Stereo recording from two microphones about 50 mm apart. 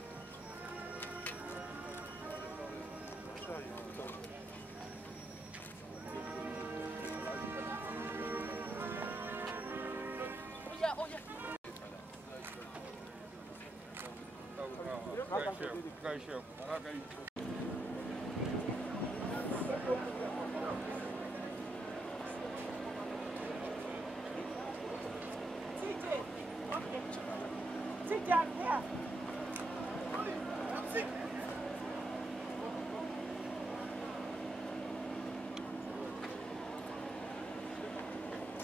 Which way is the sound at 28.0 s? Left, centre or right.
Right.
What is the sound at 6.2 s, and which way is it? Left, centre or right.
Music, right.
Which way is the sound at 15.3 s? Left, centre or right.
Left.